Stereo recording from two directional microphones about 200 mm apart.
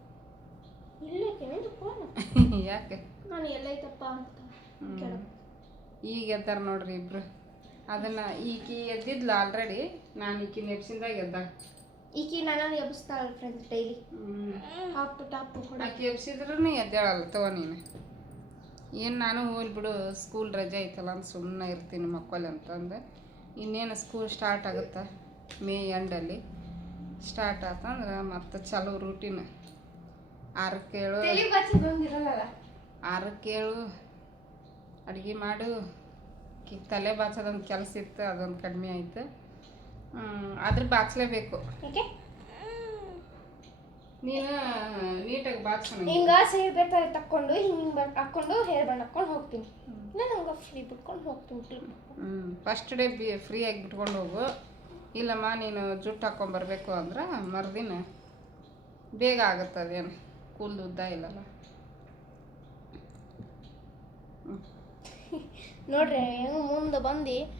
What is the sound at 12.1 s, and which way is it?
A woman's voice, 15° left (ahead or behind).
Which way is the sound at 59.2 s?
10° right (ahead or behind).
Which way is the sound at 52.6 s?
10° right (ahead or behind).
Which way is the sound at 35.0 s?
10° right (ahead or behind).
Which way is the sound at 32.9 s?
10° right (ahead or behind).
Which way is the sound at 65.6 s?
40° left (ahead or behind).